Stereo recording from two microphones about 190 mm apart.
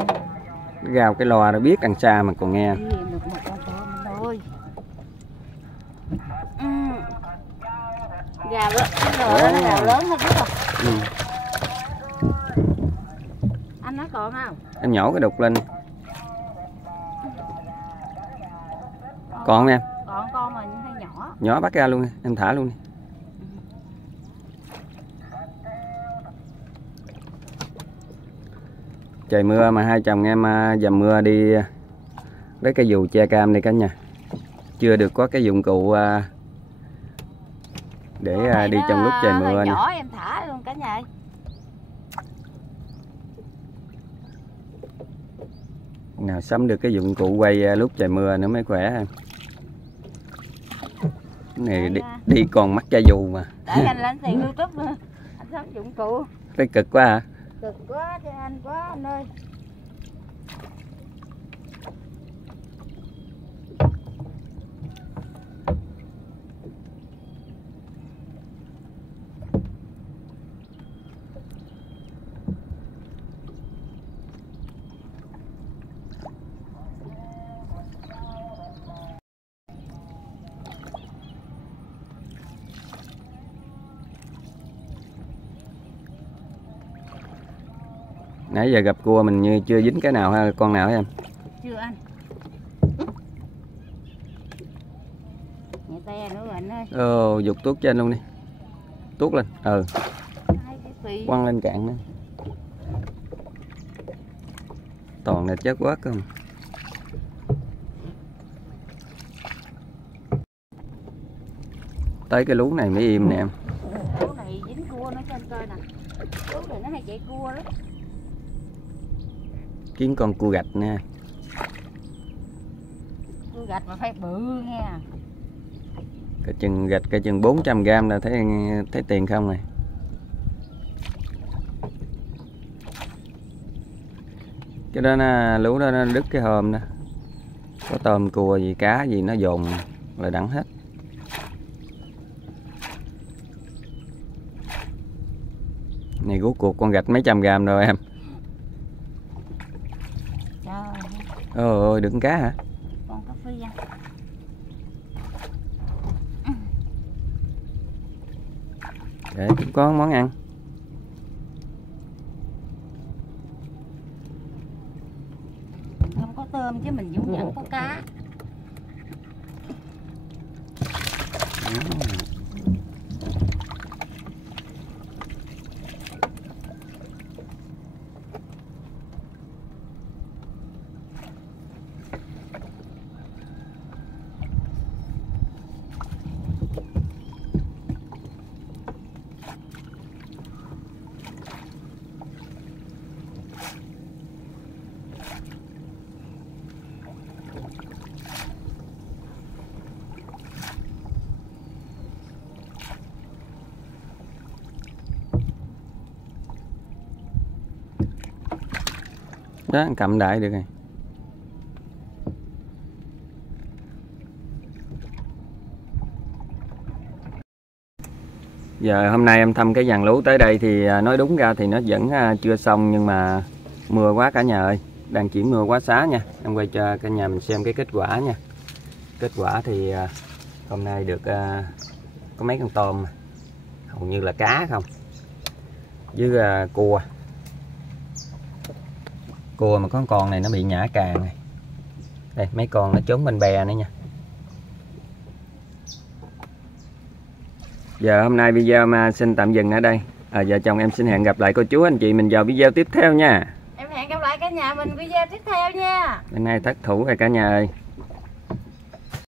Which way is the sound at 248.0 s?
5° right (ahead or behind).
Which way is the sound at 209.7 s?
5° right (ahead or behind).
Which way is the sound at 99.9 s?
20° right (ahead or behind).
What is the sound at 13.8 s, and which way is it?
Speech, 5° left (ahead or behind).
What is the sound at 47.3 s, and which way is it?
Speech, 10° right (ahead or behind).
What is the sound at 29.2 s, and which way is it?
Speech, 10° right (ahead or behind).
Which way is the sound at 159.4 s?
10° right (ahead or behind).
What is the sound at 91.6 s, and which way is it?
Boat, centre (ahead or behind).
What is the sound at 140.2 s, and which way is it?
Speech, 5° right (ahead or behind).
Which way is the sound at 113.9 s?
Centre (ahead or behind).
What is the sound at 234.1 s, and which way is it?
Speech, 15° right (ahead or behind).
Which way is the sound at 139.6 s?
10° left (ahead or behind).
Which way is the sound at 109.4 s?
25° left (ahead or behind).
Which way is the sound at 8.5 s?
5° left (ahead or behind).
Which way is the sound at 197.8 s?
15° left (ahead or behind).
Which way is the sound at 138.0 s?
Centre (ahead or behind).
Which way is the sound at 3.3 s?
15° right (ahead or behind).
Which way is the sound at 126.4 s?
5° right (ahead or behind).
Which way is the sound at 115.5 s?
Centre (ahead or behind).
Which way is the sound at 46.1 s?
15° right (ahead or behind).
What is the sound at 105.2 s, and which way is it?
Speech, 5° right (ahead or behind).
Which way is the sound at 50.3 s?
25° right (ahead or behind).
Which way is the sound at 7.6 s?
45° right (ahead or behind).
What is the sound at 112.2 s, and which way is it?
Speech, 10° right (ahead or behind).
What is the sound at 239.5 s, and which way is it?
Speech, 5° right (ahead or behind).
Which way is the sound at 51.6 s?
5° right (ahead or behind).